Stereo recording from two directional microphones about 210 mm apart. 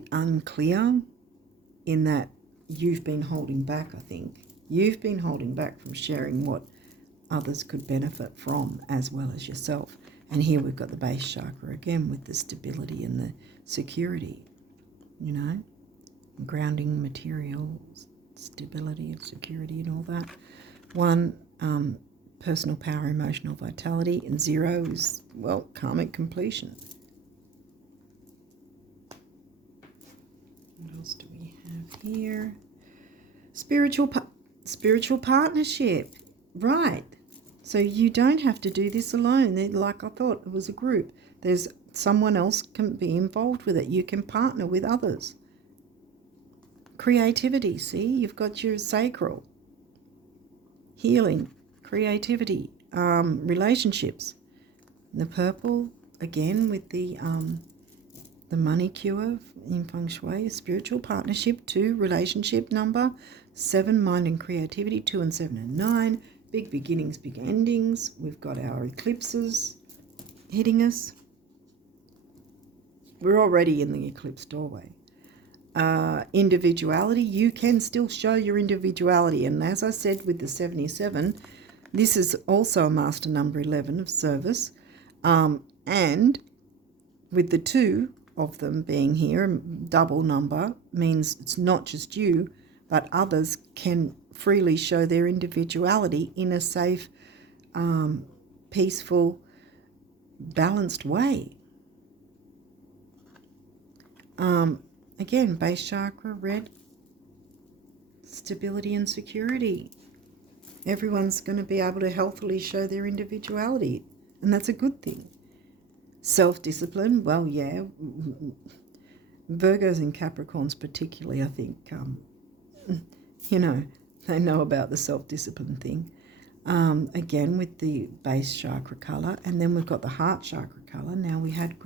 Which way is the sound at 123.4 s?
50° right (ahead or behind).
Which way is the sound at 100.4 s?
55° right (ahead or behind).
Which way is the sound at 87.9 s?
50° right (ahead or behind).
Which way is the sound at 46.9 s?
50° right (ahead or behind).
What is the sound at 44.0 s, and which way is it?
Speech, 55° right (ahead or behind).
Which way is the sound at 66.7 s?
55° right (ahead or behind).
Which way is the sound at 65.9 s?
55° right (ahead or behind).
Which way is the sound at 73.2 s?
45° right (ahead or behind).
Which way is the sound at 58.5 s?
55° right (ahead or behind).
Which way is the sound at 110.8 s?
40° right (ahead or behind).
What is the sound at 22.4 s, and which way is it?
Speech, 55° right (ahead or behind).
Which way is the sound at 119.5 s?
55° right (ahead or behind).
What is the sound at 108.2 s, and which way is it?
Speech, 55° right (ahead or behind).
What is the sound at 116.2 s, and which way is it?
Speech, 55° right (ahead or behind).